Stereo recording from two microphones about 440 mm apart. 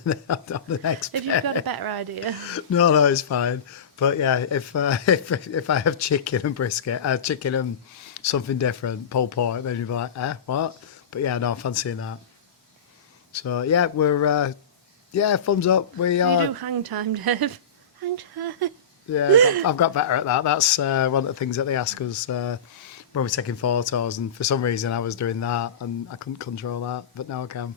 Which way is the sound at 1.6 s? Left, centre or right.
Right.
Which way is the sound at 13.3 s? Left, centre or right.
Left.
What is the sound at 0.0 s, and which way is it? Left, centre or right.
Speech, left.